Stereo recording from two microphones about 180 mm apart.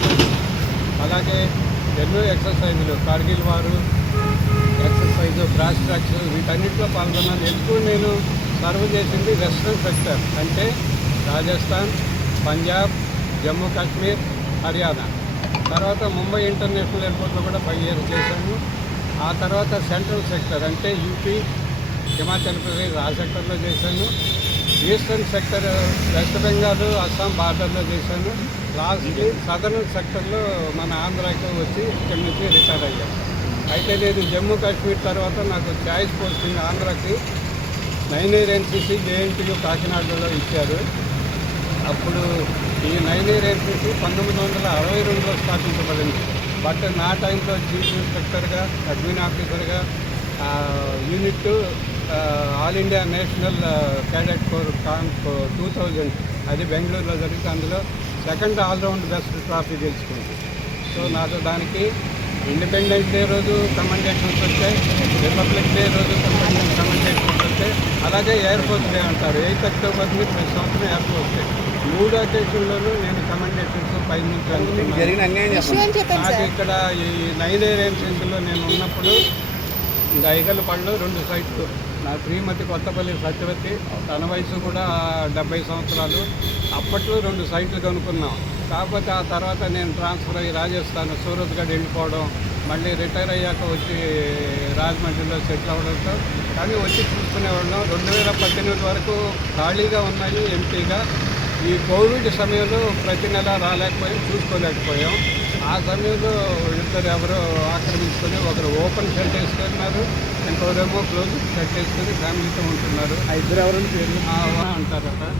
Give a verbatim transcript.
అలాగే ఎన్నో ఎక్సర్సైజులు కార్గిల్ వారు ఎక్సర్సైజ్ బ్రాస్ ట్రాక్స్ వీటన్నిటిలో పాల్గొన్నాను. ఎక్కువ నేను సర్వ్ చేసింది వెస్ట్రన్ సెక్టర్ అంటే రాజస్థాన్, పంజాబ్, జమ్మూ కాశ్మీర్, హర్యానా. తర్వాత ముంబై ఇంటర్నేషనల్ ఎయిర్పోర్ట్లో కూడా ఫైవ్ ఇయర్స్ చేశాను. ఆ తర్వాత సెంట్రల్ సెక్టర్ అంటే యూపీ, హిమాచల్ ప్రదేశ్ ఆ సెక్టర్లో చేశాను. Eastern sector west Bengal, Assam బార్డర్లో చేశాను. లాస్ట్కి సదర్న్ సెక్టర్లో మన ఆంధ్రాకి వచ్చి ఇక్కడి నుంచి రిటైర్ అయ్యాను. అయితే నేను జమ్మూ కాశ్మీర్ తర్వాత నాకు చాయిస్ పోస్టింగ్ ఆంధ్రాకి నైన్ ఇయర్ ఎన్సీసీ జేఎన్టీయూ కాకినాడలో ఇచ్చారు. అప్పుడు ఈ నైన్ ఇయర్ ఎన్సీసీ పంతొమ్మిది వందల అరవై రెండులో స్థాపించబడింది. బట్ నా టైంలో చీఫ్ ఇన్స్పెక్టర్గా, అడ్మిన్ ఆఫీసర్గా unit all India national cadet core కాంప్ two thousand అది బెంగళూరులో జరిగితే అందులో సెకండ్ ఆల్రౌండ్ బెస్ట్ ట్రాఫీ గెలుచుకుంది. సో నాకు దానికి ఇండిపెండెన్స్ డే రోజు కమెండేషన్స్ వచ్చాయి, రిపబ్లిక్ డే రోజు కమెండేషన్స్ వచ్చాయి, అలాగే ఎయిర్ ఫోర్స్ డే అంటారు ఎయిత్ అక్టోబర్ని ప్రతి సంవత్సరం ఎయిర్ ఫోర్స్ డే. మూడు అకేషన్లోనూ నేను కమెండేషన్స్ పై నుంచి నాకు ఇక్కడ ఈ నైన్ ఇయర్ ఎన్సీసీలో నేను ఉన్నప్పుడు ఐగలపాడులో రెండు సైట్లు నా శ్రీమతి కొత్తపల్లి సత్యవతి, తన వయసు కూడా డెబ్బై సంవత్సరాలు. అప్పట్లో రెండు సైట్లు కొనుక్కున్నాం. కాకపోతే ఆ తర్వాత నేను ట్రాన్స్ఫర్ అయ్యి రాజస్థాన్ సూరత్గఢ్ వెళ్ళిపోవడం, మళ్ళీ రిటైర్ అయ్యాక వచ్చి రాజమండ్రిలో సెటిల్ అవ్వడంతో కానీ వచ్చి చూసుకునేవాళ్ళం. రెండు వేల పద్దెనిమిది వరకు ఖాళీగా ఉన్నాయి ఎంపీగా. ఈ కోవిడ్ సమయంలో ప్రతి నెల రాలేకపోయాం, చూసుకోలేకపోయాం. ఆ సమయంలో ఇద్దరు ఎవరో ఆక్రమించుకొని ఒకరు ఓపెన్ షెడ్ వేసుకున్నారు, ఇంకొకరేమో క్లోజ్ షెడ్ వేసుకొని ఫ్యామిలీతో ఉంటున్నారు. ఆ ఇద్దరు ఎవరైనా పేరు అంటారట.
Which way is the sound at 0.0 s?
40° left (ahead or behind).